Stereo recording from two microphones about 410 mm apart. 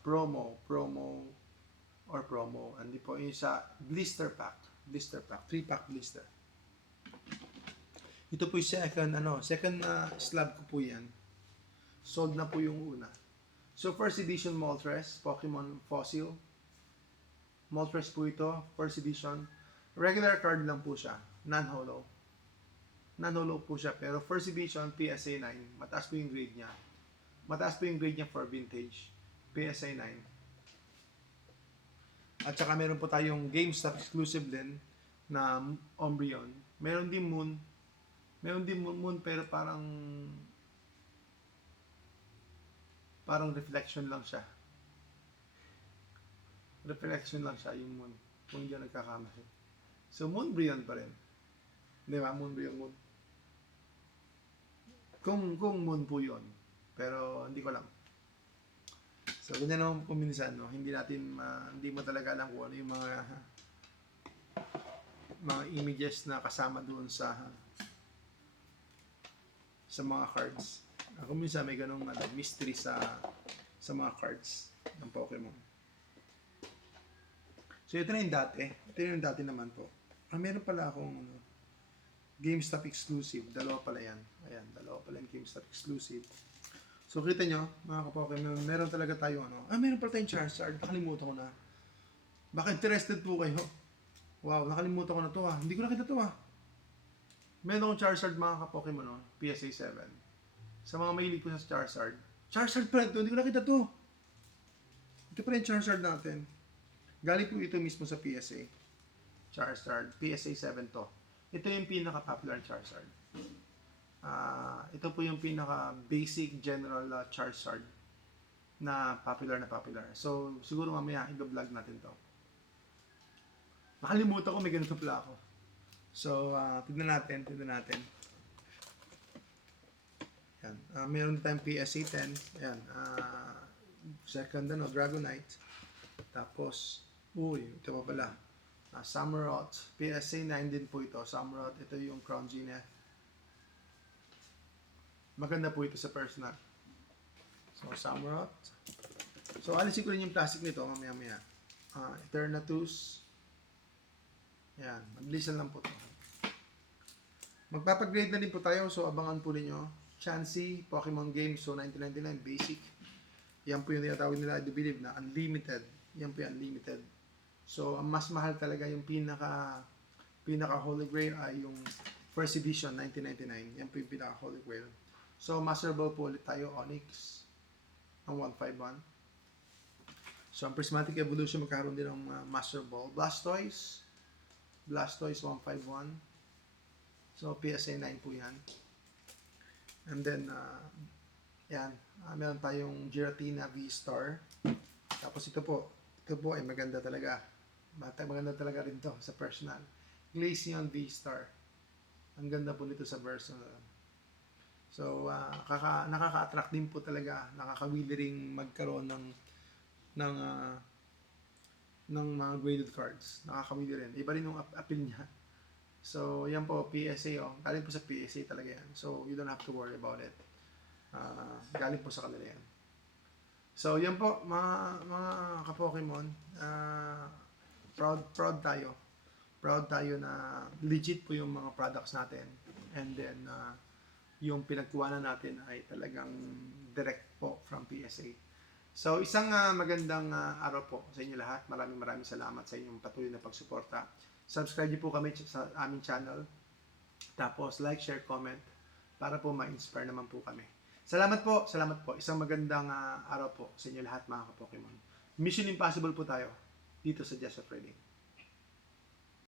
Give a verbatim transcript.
promo, promo, or promo. Hindi po yung sa blister pack. Blister pack. three pack blister. Ito po yung second, ano, second uh, slab ko po yan. Sold na po yung una. So, first edition Moltres, Pokemon Fossil. Moltres po ito, first edition. Regular card lang po siya. Non-holo. Non-holo po siya. Pero first edition, P S A nine. Mataas po yung grade niya. Mataas po yung grade niya for vintage. P S A nine. At saka meron po tayong GameStop exclusive din na Umbreon. Meron din Moon. Meron din Moon pero parang parang reflection lang siya. Reflection lang siya yung Moon. Kung hindi nagkakamali. So Moonbreon pa rin. Di ba? Moonbreon, Moon. Kung, kung Moon po yun. Pero hindi ko alam. So, ganyan naman po minsan, no? Hindi natin, uh, hindi mo talaga alam kung ano yung mga mga images na kasama doon sa sa mga cards. Ako minsan may ganung ano, mystery sa sa mga cards ng Pokemon. So, ito na yung dati. Ito na yung dati naman po. Ah, meron pala akong ano, GameStop exclusive. Dalawa pala yan. Ayan, dalawa pala yung GameStop exclusive. So, kita nyo, mga ka-Pokemon, meron talaga tayo, ano, ah, meron pala tayong Charizard, nakalimutan ko na. Baka interested po kayo. Wow, nakalimutan ko na to, ah. Hindi ko nakita to, ah. Meron akong Charizard, mga ka-Pokemon, no? P S A seven. Sa mga mahilig po sa Charizard. Charizard pa rin to, hindi ko nakita to. Ito pa rin Charizard natin. Galing po ito mismo sa P S A. Charizard, P S A seven to. Ito yung pinaka-popular Charizard. Uh, ito po yung pinaka-basic general uh, Charizard na popular na popular. So, siguro mamaya i-vlog natin to. Nakalimutan ko, may ganito pala ako. So, uh, tignan natin, tignan natin. Yan. Uh, meron tayong P S A ten. Yan. Uh, second, ano, Dragonite. Tapos, uy, ito pa pala. Uh, Samurott. P S A nine din po ito. Samurott. Ito yung Crown Zenith. Maganda po ito sa personal. So, Samurott. So, alisin ko rin yung plastic nito mamaya-maya. Uh, Eternatus. Ayan. Maglisan lang po ito. Magpapagrade na din po tayo. So, abangan po ninyo. Chansey, Pokemon Game. So, nineteen ninety-nine. Basic. Yan po yung tinatawag nila, I do believe, na unlimited. Yan po yung unlimited. So, ang mas mahal talaga yung pinaka pinaka Holy Grail ay yung first edition, nineteen ninety-nine. Yan po yung pinaka Holy Grail. So, Master Ball po ulit tayo, Onyx, ang one fifty-one. So, ang Prismatic Evolution, magkakaroon din ng uh, Master Ball. Blastoise, Blastoise one fifty-one. So, P S A nine po yan. And then, uh, yan, uh, meron tayong Giratina V-Star. Tapos ito po, ito po ay maganda talaga. Maganda talaga rin to sa personal. Glaceon V-Star. Ang ganda po nito sa personal. So, uh, kaka, nakaka-attract din po talaga, nakakawili ring magkaroon ng ng uh, ng mga graded cards. Nakakawili rin. Iba rin yung appeal niya. So, yan po, P S A, oh. Galing po sa P S A talaga yan. So, you don't have to worry about it. Uh, galing po sa kanila yan. So, yan po, mga, mga ka-Pokemon. Uh, proud, proud tayo. Proud tayo na legit po yung mga products natin. And then, uh, yung pinagkuhanan natin ay talagang direct po from P S A. So, isang uh, magandang uh, araw po sa inyo lahat. Maraming maraming salamat sa inyong patuloy na pagsuporta. Subscribe niyo po kami sa aming channel. Tapos, like, share, comment para po ma-inspire naman po kami. Salamat po, salamat po. Isang magandang uh, araw po sa inyo lahat, mga ka-Pokemon. Mission Impossible po tayo dito sa Just Trading.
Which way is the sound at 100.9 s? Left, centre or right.
Right.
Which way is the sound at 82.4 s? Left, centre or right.
Right.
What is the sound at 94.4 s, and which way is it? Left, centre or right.
Speech, right.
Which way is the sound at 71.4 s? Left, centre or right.
Right.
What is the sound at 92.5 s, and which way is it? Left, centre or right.
A man's voice, right.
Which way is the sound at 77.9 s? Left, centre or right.
Centre.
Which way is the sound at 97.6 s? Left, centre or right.
Right.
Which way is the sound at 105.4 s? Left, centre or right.
Right.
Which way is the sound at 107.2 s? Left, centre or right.
Right.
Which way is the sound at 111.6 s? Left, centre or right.
Right.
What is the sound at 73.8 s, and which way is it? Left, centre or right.
A man's voice, right.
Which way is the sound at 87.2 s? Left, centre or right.
Right.